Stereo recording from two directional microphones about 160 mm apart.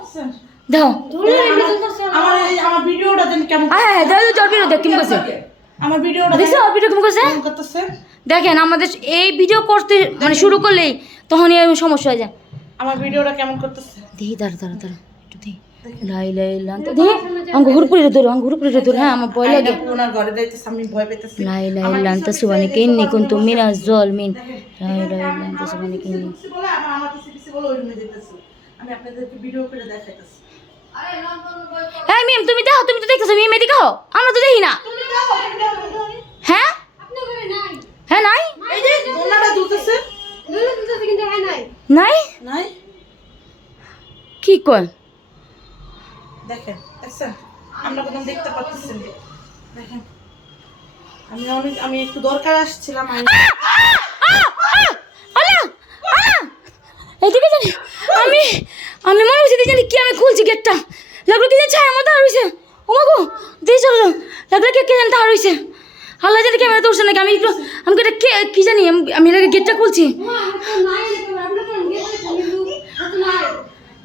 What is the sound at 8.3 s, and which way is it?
A woman's voice, centre (ahead or behind).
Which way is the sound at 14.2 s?
5° left (ahead or behind).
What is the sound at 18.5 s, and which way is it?
A woman's voice, 10° right (ahead or behind).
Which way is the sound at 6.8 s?
10° right (ahead or behind).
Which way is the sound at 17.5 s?
35° right (ahead or behind).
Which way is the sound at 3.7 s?
10° right (ahead or behind).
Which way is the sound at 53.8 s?
Centre (ahead or behind).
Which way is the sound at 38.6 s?
50° left (ahead or behind).